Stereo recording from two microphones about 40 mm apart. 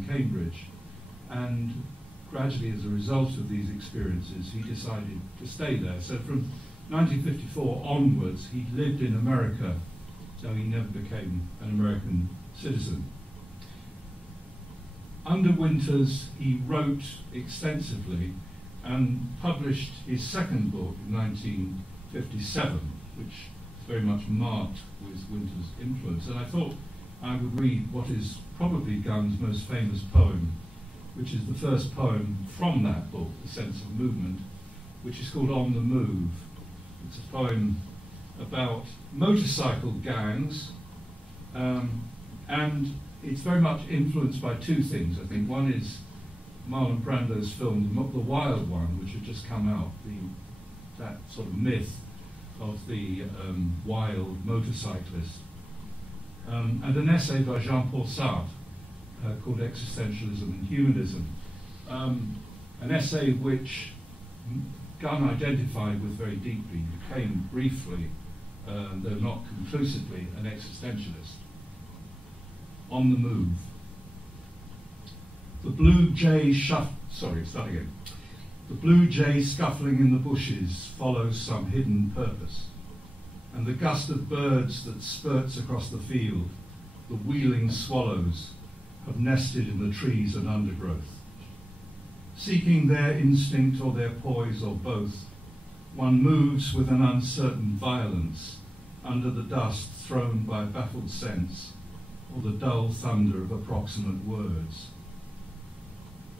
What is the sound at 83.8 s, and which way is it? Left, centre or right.
A man's voice, right.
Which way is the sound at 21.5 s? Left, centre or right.
Centre.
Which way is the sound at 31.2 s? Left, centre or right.
Centre.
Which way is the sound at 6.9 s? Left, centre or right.
Centre.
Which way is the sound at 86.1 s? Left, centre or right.
Centre.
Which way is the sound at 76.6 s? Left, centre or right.
Left.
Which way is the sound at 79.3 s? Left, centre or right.
Right.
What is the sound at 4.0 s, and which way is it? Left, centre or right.
Speech, centre.